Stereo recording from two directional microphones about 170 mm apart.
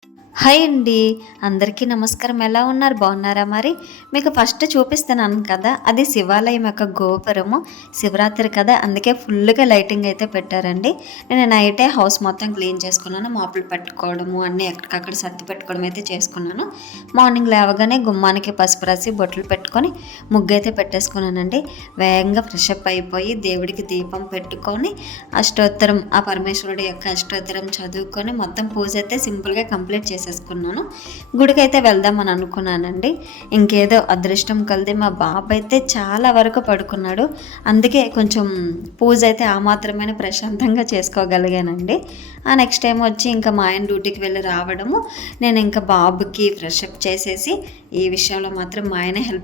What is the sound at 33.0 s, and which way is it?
A woman's voice, 40° left (ahead or behind).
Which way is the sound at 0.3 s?
55° left (ahead or behind).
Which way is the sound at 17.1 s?
40° left (ahead or behind).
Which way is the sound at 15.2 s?
Centre (ahead or behind).